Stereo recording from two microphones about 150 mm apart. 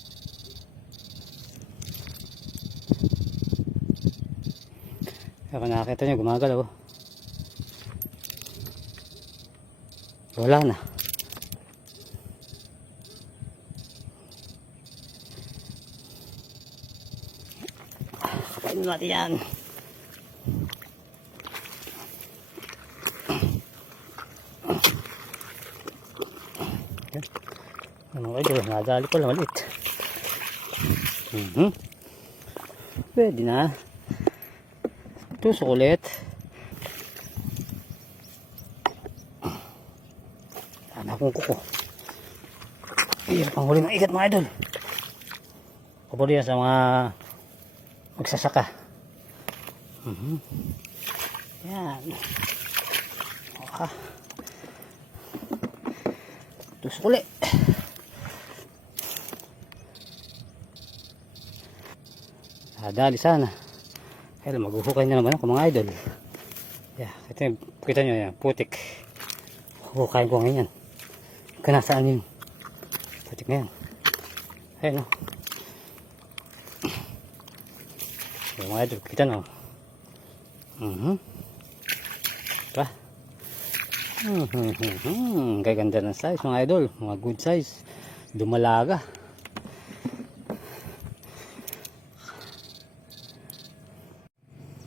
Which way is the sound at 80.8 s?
Centre (ahead or behind).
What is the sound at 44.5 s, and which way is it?
Splash, 30° right (ahead or behind).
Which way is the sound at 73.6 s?
25° right (ahead or behind).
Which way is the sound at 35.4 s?
Centre (ahead or behind).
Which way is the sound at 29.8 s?
55° right (ahead or behind).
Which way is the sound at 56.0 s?
20° right (ahead or behind).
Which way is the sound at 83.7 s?
90° right.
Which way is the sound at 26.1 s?
30° right (ahead or behind).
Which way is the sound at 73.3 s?
5° right (ahead or behind).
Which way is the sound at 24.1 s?
15° right (ahead or behind).